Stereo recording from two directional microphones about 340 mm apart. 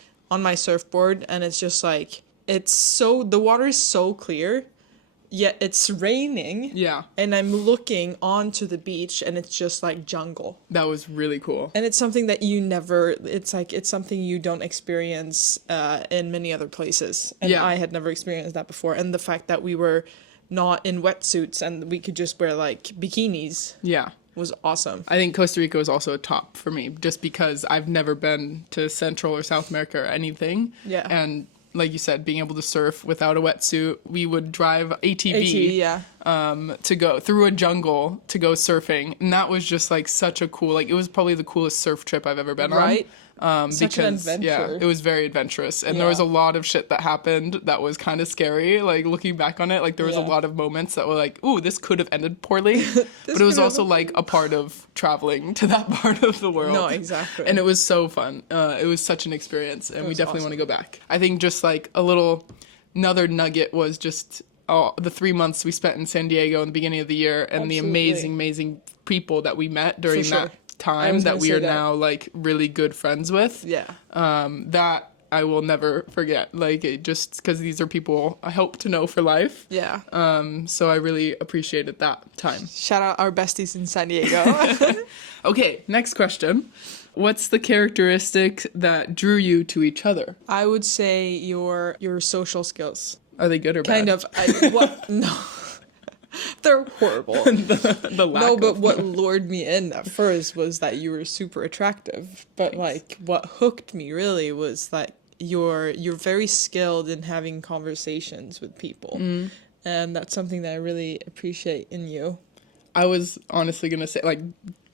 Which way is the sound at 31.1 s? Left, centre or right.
Left.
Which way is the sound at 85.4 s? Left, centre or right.
Left.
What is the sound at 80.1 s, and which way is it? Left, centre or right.
Speech, left.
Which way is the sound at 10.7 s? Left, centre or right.
Left.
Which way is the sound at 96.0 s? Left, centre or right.
Right.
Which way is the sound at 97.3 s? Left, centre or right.
Left.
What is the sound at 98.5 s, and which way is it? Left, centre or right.
Speech, right.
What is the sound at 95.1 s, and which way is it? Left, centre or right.
Hiccup, right.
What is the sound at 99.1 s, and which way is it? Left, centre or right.
Speech, right.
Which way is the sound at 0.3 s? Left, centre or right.
Right.